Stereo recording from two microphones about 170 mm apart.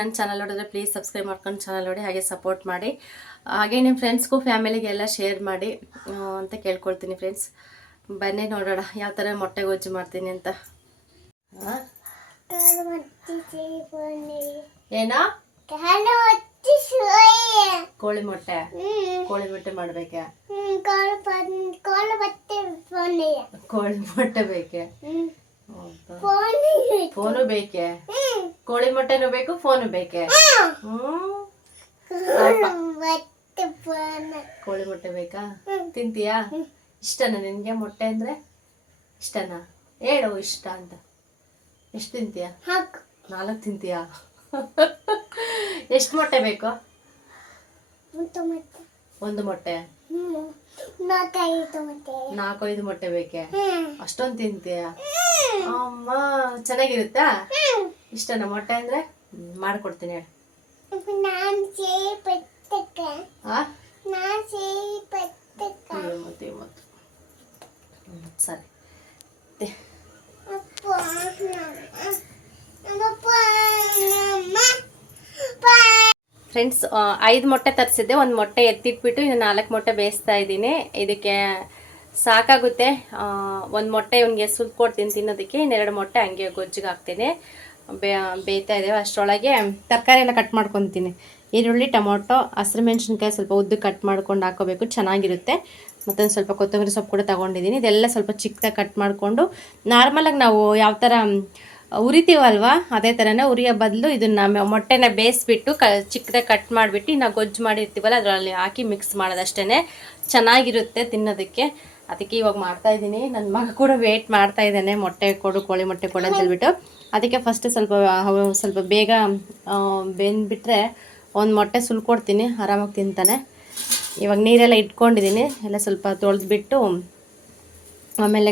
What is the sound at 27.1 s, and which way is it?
Speech, 15° left (ahead or behind).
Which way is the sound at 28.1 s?
10° right (ahead or behind).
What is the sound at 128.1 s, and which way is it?
Speech, 5° left (ahead or behind).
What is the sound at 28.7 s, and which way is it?
Speech, 15° left (ahead or behind).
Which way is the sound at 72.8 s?
45° left (ahead or behind).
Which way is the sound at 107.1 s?
Centre (ahead or behind).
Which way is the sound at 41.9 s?
15° left (ahead or behind).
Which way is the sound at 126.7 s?
10° left (ahead or behind).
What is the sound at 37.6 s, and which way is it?
Speech, 15° left (ahead or behind).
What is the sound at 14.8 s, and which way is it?
A woman's voice, 20° left (ahead or behind).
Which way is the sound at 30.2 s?
10° right (ahead or behind).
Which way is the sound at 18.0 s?
20° left (ahead or behind).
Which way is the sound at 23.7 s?
15° left (ahead or behind).